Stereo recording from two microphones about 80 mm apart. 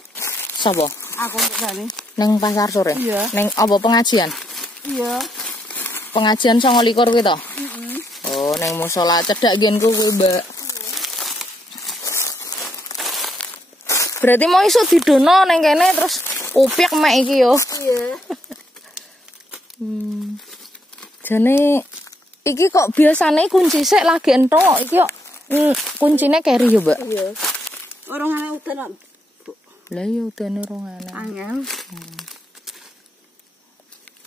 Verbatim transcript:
Sopo? Aku nih. Neng pasar sore. Iya. Neng apa pengajian? Iya. Pengajian songo likur kuwi to? Heeh. Oh, neng musala cedak genku kuwi, Mbak. Berarti mau iso didono neng kene terus opiak mek iki yo. Iya. hmm. Jane iki kok biasane kunci sik lagi entok iki kok mm, kuncine keri yo, Mbak. Iya. Orang ana udan, Bu. Lah iya udane orang ana. Angel. Hmm.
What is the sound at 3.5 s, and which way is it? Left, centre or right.
Speech, left.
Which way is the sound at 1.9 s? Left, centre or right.
Left.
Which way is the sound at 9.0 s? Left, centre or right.
Left.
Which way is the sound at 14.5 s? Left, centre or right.
Centre.